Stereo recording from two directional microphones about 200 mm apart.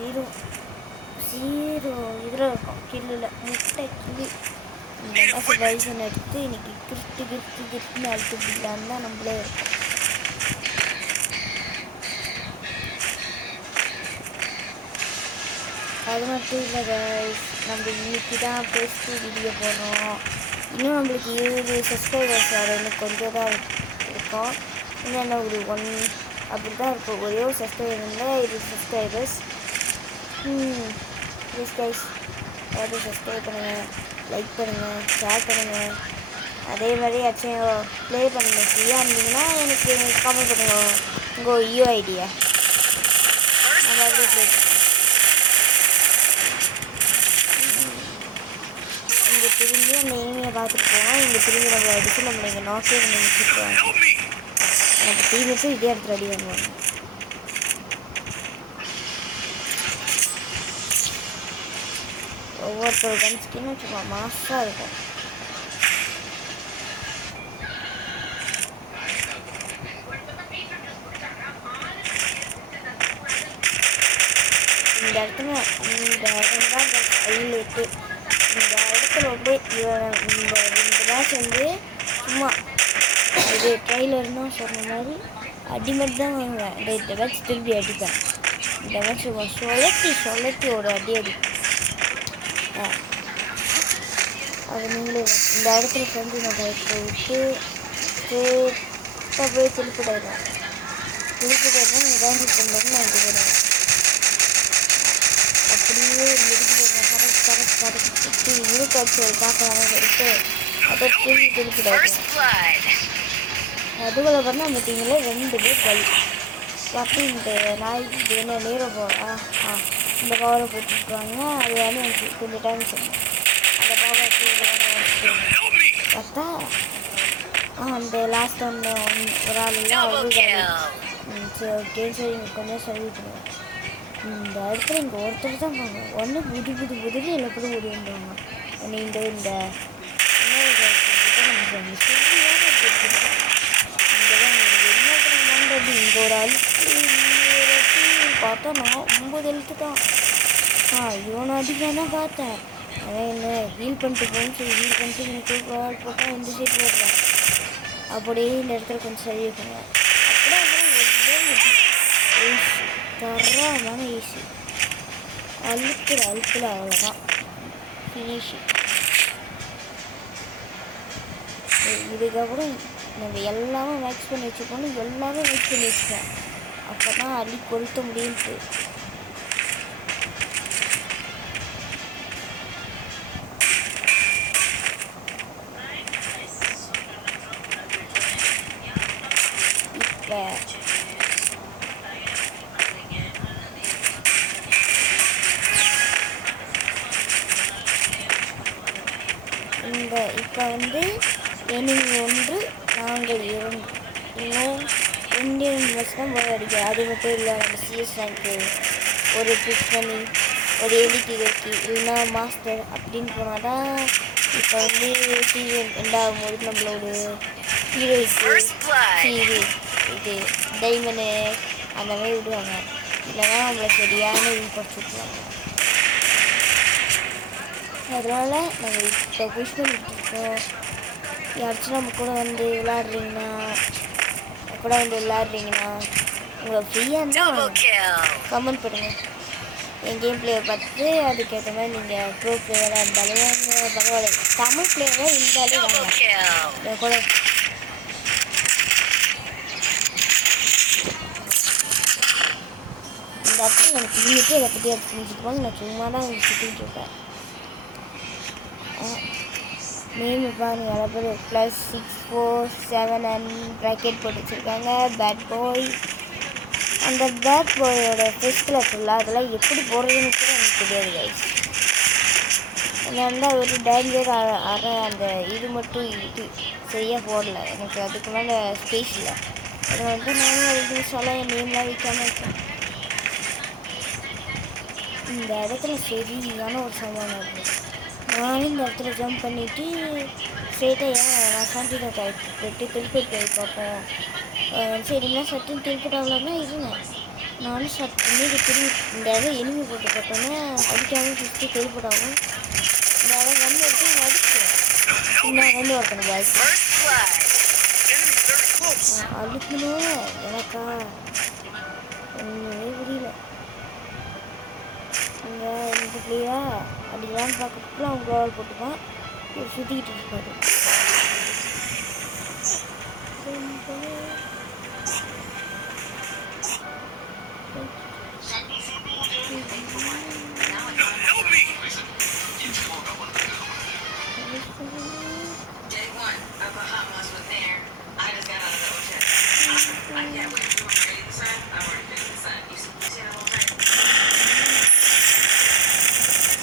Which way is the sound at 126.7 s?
60° right (ahead or behind).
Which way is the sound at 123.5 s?
60° right (ahead or behind).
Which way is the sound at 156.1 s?
65° right (ahead or behind).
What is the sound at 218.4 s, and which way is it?
Speech, 65° right (ahead or behind).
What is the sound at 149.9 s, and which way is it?
Machine gun, 65° right (ahead or behind).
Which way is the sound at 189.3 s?
65° right (ahead or behind).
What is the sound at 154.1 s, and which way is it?
Speech, 65° right (ahead or behind).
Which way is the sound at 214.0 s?
65° right (ahead or behind).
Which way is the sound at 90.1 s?
5° left (ahead or behind).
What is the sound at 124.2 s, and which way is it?
Vehicle, 60° right (ahead or behind).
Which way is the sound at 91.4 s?
65° right (ahead or behind).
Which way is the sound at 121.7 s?
10° left (ahead or behind).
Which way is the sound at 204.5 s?
70° right (ahead or behind).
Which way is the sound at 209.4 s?
65° right (ahead or behind).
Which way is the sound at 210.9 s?
65° right (ahead or behind).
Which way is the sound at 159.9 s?
65° right (ahead or behind).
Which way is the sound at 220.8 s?
Centre (ahead or behind).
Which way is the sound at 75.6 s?
65° right (ahead or behind).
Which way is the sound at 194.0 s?
65° right (ahead or behind).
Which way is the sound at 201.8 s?
70° right (ahead or behind).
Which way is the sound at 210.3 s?
65° right (ahead or behind).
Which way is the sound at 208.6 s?
65° right (ahead or behind).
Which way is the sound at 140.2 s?
65° right (ahead or behind).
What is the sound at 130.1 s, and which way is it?
Speech, 60° right (ahead or behind).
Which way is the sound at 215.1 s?
65° right (ahead or behind).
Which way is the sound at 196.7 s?
70° right (ahead or behind).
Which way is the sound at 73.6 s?
65° right (ahead or behind).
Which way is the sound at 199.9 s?
20° right (ahead or behind).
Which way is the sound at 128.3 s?
10° left (ahead or behind).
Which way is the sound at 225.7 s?
65° right (ahead or behind).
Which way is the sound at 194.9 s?
65° right (ahead or behind).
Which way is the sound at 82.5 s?
65° right (ahead or behind).